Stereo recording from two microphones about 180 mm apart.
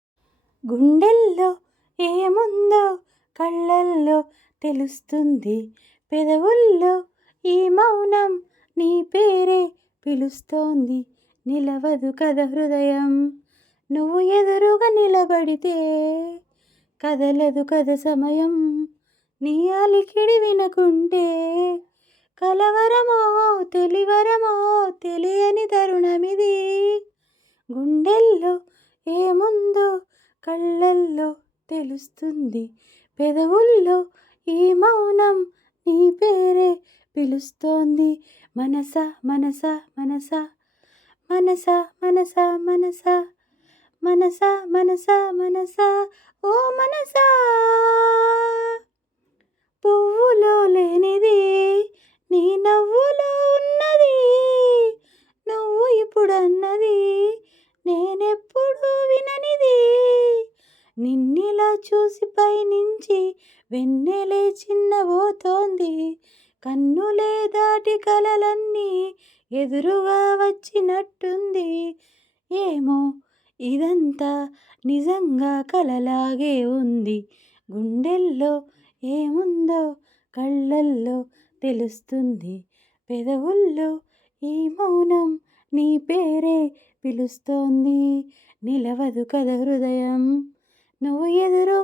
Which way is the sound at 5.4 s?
45° left (ahead or behind).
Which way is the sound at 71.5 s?
40° left (ahead or behind).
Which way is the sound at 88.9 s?
10° left (ahead or behind).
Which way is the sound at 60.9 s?
Centre (ahead or behind).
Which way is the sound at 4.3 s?
40° left (ahead or behind).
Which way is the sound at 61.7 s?
40° left (ahead or behind).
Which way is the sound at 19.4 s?
Centre (ahead or behind).